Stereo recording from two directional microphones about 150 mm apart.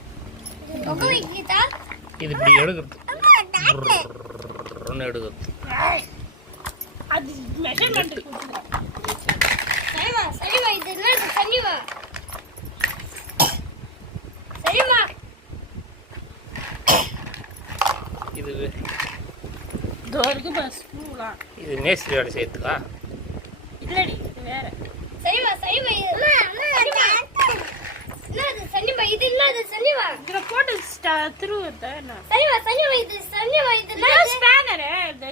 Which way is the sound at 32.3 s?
25° right (ahead or behind).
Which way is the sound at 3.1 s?
70° right (ahead or behind).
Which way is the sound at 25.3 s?
60° right (ahead or behind).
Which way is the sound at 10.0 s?
90° right.